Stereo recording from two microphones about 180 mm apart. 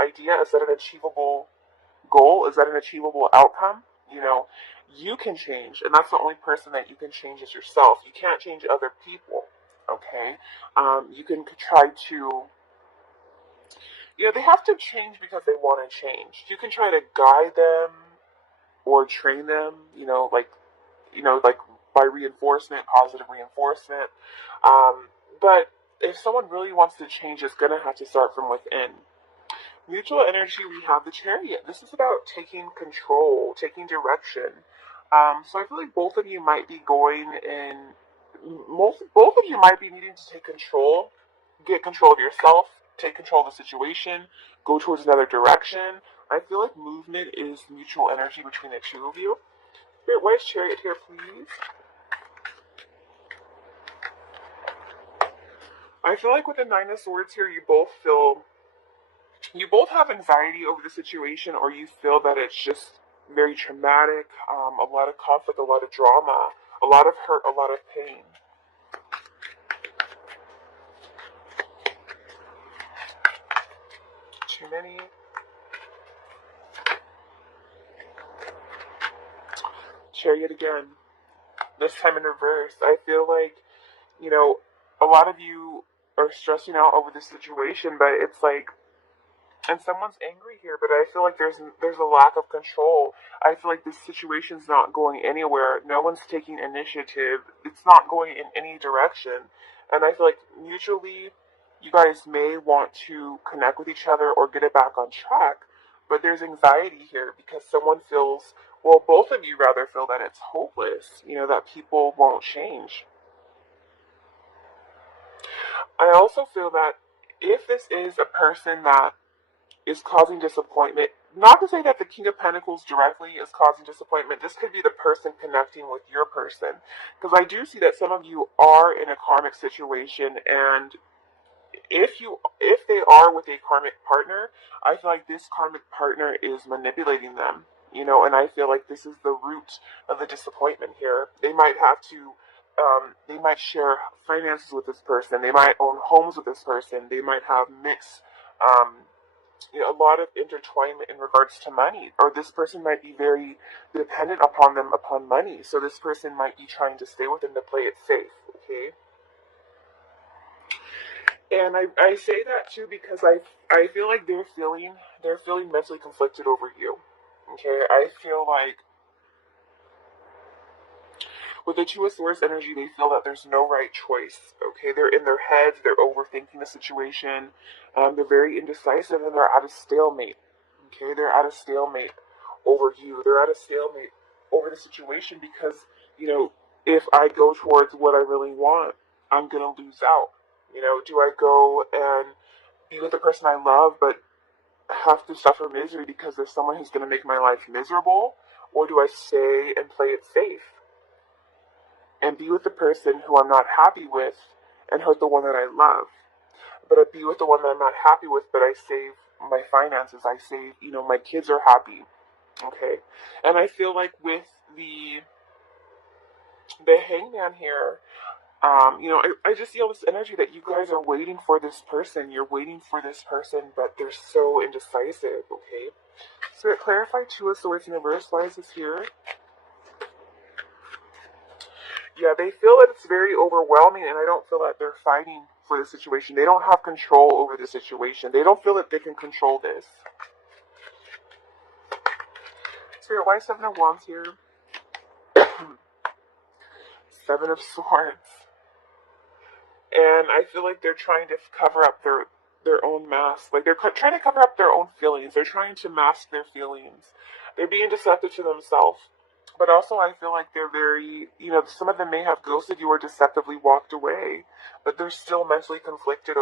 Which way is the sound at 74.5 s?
15° right (ahead or behind).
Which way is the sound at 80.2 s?
25° right (ahead or behind).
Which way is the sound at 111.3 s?
25° right (ahead or behind).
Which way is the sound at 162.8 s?
80° right.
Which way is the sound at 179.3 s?
20° right (ahead or behind).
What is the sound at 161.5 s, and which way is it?
Speech, 45° right (ahead or behind).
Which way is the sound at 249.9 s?
45° right (ahead or behind).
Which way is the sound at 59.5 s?
45° right (ahead or behind).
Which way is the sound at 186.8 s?
20° right (ahead or behind).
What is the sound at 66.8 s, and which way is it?
A man's voice, 35° right (ahead or behind).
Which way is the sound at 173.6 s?
55° right (ahead or behind).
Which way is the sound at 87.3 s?
5° right (ahead or behind).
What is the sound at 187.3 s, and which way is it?
A man's voice, 35° right (ahead or behind).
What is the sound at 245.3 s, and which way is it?
Plop, 20° right (ahead or behind).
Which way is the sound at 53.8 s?
15° right (ahead or behind).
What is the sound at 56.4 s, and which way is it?
Speech, 55° right (ahead or behind).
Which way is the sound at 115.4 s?
25° right (ahead or behind).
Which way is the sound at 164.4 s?
25° right (ahead or behind).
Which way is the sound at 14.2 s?
25° right (ahead or behind).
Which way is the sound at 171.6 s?
30° right (ahead or behind).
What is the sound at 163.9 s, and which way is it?
Speech, 45° right (ahead or behind).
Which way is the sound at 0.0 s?
20° right (ahead or behind).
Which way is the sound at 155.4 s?
20° right (ahead or behind).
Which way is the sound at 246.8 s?
20° right (ahead or behind).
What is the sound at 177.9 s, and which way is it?
Speech, 45° right (ahead or behind).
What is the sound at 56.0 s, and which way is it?
Speech, 45° right (ahead or behind).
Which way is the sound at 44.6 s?
30° right (ahead or behind).